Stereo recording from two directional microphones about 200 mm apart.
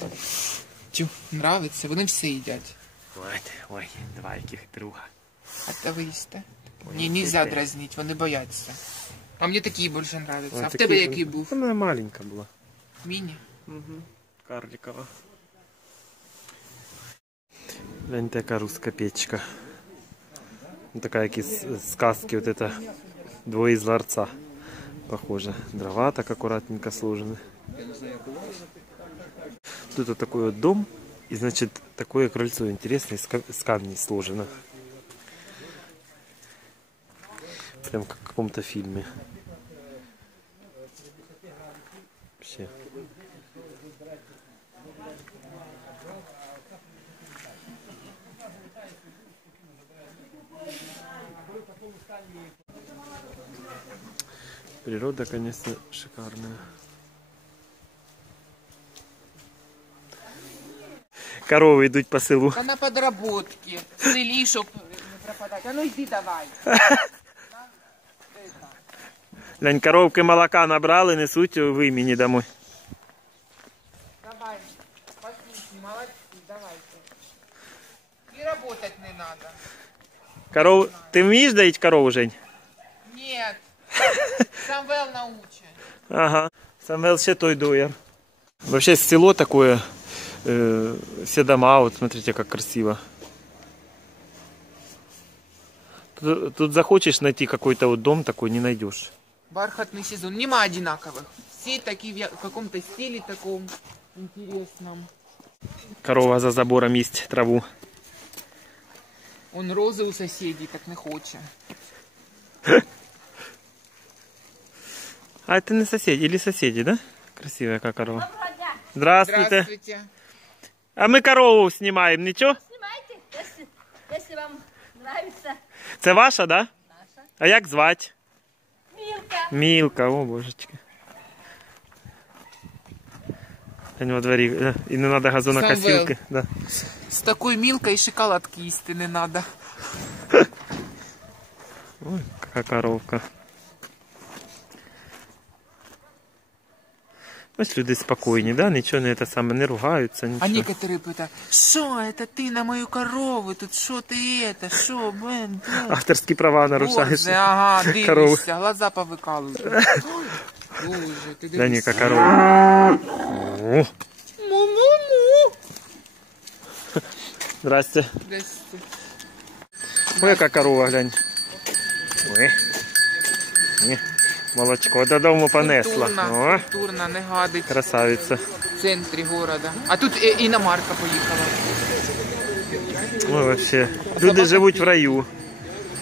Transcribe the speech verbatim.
Тю, нравиться, вони все їдять. От, ой, два яких друга. А то ви їсте? Ні, нельзя дразнить, вони бояться. А мені такі більше нравятся. А, а в тебе який був? Вона маленька була. Міні? Угу, карликова. Гляньте, яка руська печка. Така, як із сказки, вот это, двое из ларца. Похоже. Дрова так аккуратненько сложены. Тут вот такой вот дом. И, значит, такое крыльцо интересное, из камней сложено. Прям как в каком-то фильме. Вообще. Природа, конечно, шикарная. Коровы идут по селу. А на подработке. В селі, щоб не пропадать. А ну иди давай. Глянь, коровки молока набрали, несуть в імені домой. Давай, послушай, молодцы, давайте. И работать не надо. Коров... Ты умеешь доить корову, Жень? Нет. Самвел научит. Ага. Самвел ще той доер. Вообще село такое, э, все дома, вот смотрите, как красиво. Тут, тут захочешь найти какой-то вот дом такой, не найдешь. Бархатный сезон. Нема одинаковых. Все такие в каком-то стиле таком интересном. Корова за забором есть траву. Он розы у соседей так не хочет. А это не соседи, или соседи, да? Красивая как корова. Здравствуйте. Здравствуйте. А мы корову снимаем, ничего? Снимайте, если, если вам нравится. Это ваша, да? Наша. А як звать? Милка. Милка, о божечки. Во дворе, и не надо газонокосилки. Да. С такой Милкой шоколадки есть не надо. Ой, какая коровка. Ось люди спокойні, да? Нічого не, это самое, не ругаются. Ничего. А некоторые питают, что это ты на мою корову, тут что ты это, что, блин, блин. Авторские права нарушаешь. Боже, ага, дивишься, глаза повыкалывают. Боже, ты да не, как корова. Му-му-му. Здрасте. Здрасте. Ой, как корова, глянь. Ой. Ой. Молочко додому понесла. Культурна, культурна, не гадить. Красавиця. В центрі города. А тут і іномарка поїхала. Ой, вообще. Люди живуть в раю.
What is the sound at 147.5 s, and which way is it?
Speech, 10° left (ahead or behind).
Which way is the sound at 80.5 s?
5° left (ahead or behind).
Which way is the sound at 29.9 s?
5° left (ahead or behind).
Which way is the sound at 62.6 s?
25° left (ahead or behind).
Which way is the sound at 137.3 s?
15° left (ahead or behind).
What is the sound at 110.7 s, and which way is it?
Speech, 25° left (ahead or behind).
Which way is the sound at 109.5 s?
55° left (ahead or behind).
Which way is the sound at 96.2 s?
10° right (ahead or behind).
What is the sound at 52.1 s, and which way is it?
Snake, 50° right (ahead or behind).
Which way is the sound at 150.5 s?
25° left (ahead or behind).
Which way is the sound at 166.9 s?
25° left (ahead or behind).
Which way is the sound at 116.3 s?
Centre (ahead or behind).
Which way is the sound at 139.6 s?
15° left (ahead or behind).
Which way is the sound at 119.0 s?
Centre (ahead or behind).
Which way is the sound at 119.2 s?
60° left (ahead or behind).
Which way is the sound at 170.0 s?
20° left (ahead or behind).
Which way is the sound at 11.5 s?
15° left (ahead or behind).